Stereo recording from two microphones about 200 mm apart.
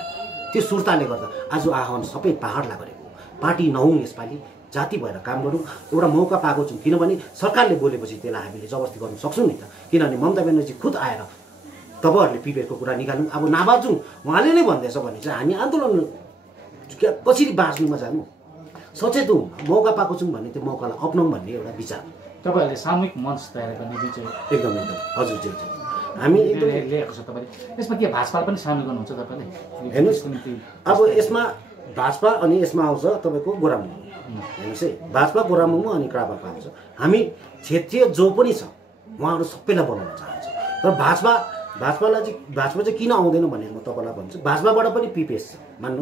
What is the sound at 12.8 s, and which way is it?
Speech, 5° left (ahead or behind).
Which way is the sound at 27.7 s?
20° left (ahead or behind).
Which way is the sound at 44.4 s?
5° left (ahead or behind).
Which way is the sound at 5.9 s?
5° left (ahead or behind).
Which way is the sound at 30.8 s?
Centre (ahead or behind).